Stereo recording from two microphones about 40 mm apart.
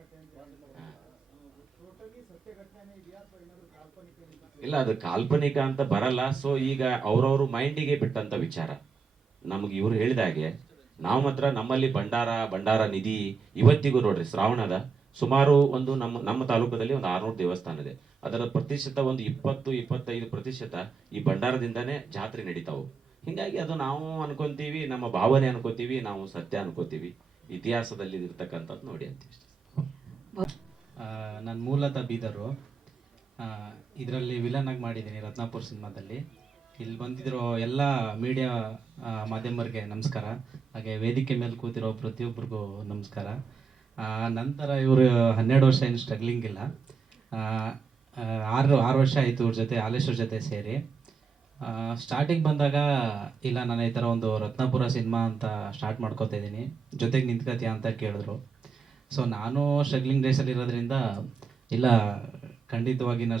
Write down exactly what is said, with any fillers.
ಇಲ್ಲ, ಅದು ಕಾಲ್ಪನಿಕ ಅಂತ ಬರಲ್ಲ. ಸೊ ಈಗ ಅವ್ರವ್ರ ಮೈಂಡಿಗೆ ಬಿಟ್ಟಂತ ವಿಚಾರ. ನಮ್ಗೆ ಇವ್ರು ಹೇಳಿದ ಹಾಗೆ ನಾವು ಮಾತ್ರ ನಮ್ಮಲ್ಲಿ ಭಂಡಾರ ಭಂಡಾರ ನಿಧಿ ಇವತ್ತಿಗೂ ನೋಡ್ರಿ, ಶ್ರಾವಣದ ಸುಮಾರು ಒಂದು ನಮ್ಮ ನಮ್ಮ ತಾಲೂಕದಲ್ಲಿ ಒಂದು ಆರ್ನೂರು ದೇವಸ್ಥಾನ ಇದೆ. ಅದರ ಪ್ರತಿಶತ ಒಂದು ಇಪ್ಪತ್ತು ಇಪ್ಪತ್ತೈದು ಪ್ರತಿಶತ ಈ ಭಂಡಾರದಿಂದಾನೇ ಜಾತ್ರೆ ನಡೀತಾವು. ಹಿಂಗಾಗಿ ಅದು ನಾವು ಅನ್ಕೊಂತೀವಿ, ನಮ್ಮ ಭಾವನೆ ಅನ್ಕೋತೀವಿ, ನಾವು ಸತ್ಯ ಅನ್ಕೋತೀವಿ. ಇತಿಹಾಸದಲ್ಲಿ ಇರ್ತಕ್ಕಂಥದ್ದು ನೋಡಿ ಅಂತೀವಿ. ನನ್ನ ಮೂಲತಃ ಬೀದರು, ಇದರಲ್ಲಿ ವಿಲನ್ ಆಗಿ ಮಾಡಿದ್ದೀನಿ ರತ್ನಾಪುರ ಸಿನಿಮಾದಲ್ಲಿ. ಇಲ್ಲಿ ಬಂದಿರೋ ಎಲ್ಲ ಮೀಡಿಯಾ ಮಾಧ್ಯಮರಿಗೆ ನಮಸ್ಕಾರ, ಹಾಗೆ ವೇದಿಕೆ ಮೇಲೆ ಕೂತಿರೋ ಪ್ರತಿಯೊಬ್ಬರಿಗೂ ನಮಸ್ಕಾರ. ನಂತರ ಇವರು ಹನ್ನೆರಡು ವರ್ಷ ಏನು ಸ್ಟ್ರಗ್ಲಿಂಗ್ ಇಲ್ಲ, ಆರು ಆರು ವರ್ಷ ಆಯಿತು ಇವ್ರ ಜೊತೆ ಹಾಲೇಶ್ವರ ಜೊತೆ ಸೇರಿ. ಸ್ಟಾರ್ಟಿಂಗ್ ಬಂದಾಗ ಇಲ್ಲ ನಾನು ಈ ಥರ ಒಂದು ರತ್ನಾಪುರ ಸಿನಿಮಾ ಅಂತ ಸ್ಟಾರ್ಟ್ ಮಾಡ್ಕೋತಾ ಇದ್ದೀನಿ, ಜೊತೆಗೆ ನಿಂತ್ಕತ್ಯಾ ಅಂತ ಕೇಳಿದ್ರು. ಸೊ ನಾನು ಸ್ಟ್ರಗ್ಲಿಂಗ್ ಡೇಸಲ್ಲಿ ಇರೋದ್ರಿಂದ ಇಲ್ಲ ಖಂಡಿತವಾಗಿ ನಾನು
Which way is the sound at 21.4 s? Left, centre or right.
Centre.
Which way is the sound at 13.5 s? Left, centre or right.
Centre.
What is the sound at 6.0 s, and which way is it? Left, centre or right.
A man's voice, centre.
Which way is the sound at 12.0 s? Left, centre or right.
Right.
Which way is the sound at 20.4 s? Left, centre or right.
Centre.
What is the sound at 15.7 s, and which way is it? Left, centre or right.
A man's voice, centre.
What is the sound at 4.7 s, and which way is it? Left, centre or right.
A man's voice, centre.